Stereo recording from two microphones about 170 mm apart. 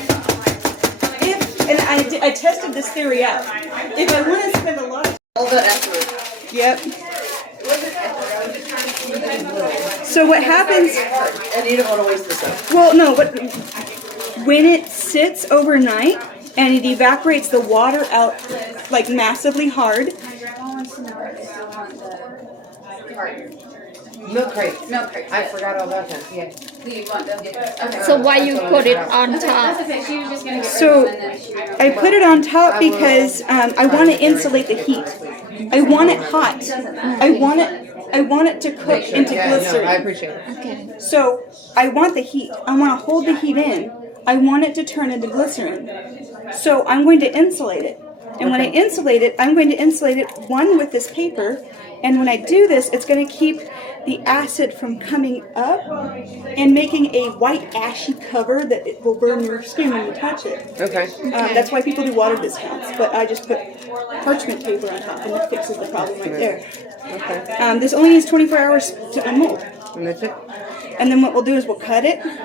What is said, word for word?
If, and I, did, I tested this theory out. If I want to spend a lot of all the effort. Yep. So what happens? And you don't want to waste this up. Well, no. What when it sits overnight and it evaporates the water out like massively hard. Milk crate. Milk crate. I forgot all about that. Yeah. Okay. So why you put it on top? So I put it on top because um, I want to insulate the heat. I want it hot. I want it. I want it to cook sure. into yeah, glycerin. No, I appreciate it. Okay. So I want the heat. I want to hold the heat in. I want it to turn into glycerin. So I'm going to insulate it. And okay. when I insulate it, I'm going to insulate it one with this paper. And when I do this, it's going to keep the acid from coming up and making a white ashy cover that it will burn your skin when you touch it. Okay. Um, that's why people do water discounts. But I just put parchment paper on top, and that fixes the problem right there. Okay. Um, this only needs twenty-four hours to unmold. And that's it? And then what we'll do is we'll cut it.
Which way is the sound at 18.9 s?
40° left (ahead or behind).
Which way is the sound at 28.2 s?
65° right (ahead or behind).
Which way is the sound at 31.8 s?
40° left (ahead or behind).